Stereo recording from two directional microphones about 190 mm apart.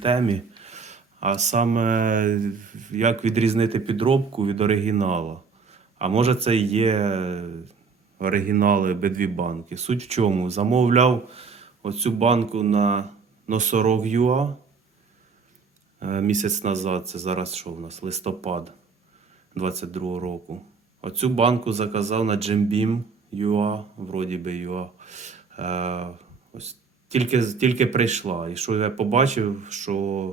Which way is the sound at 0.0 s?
30° right (ahead or behind).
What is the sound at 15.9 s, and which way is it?
Speech, 40° right (ahead or behind).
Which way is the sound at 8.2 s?
45° right (ahead or behind).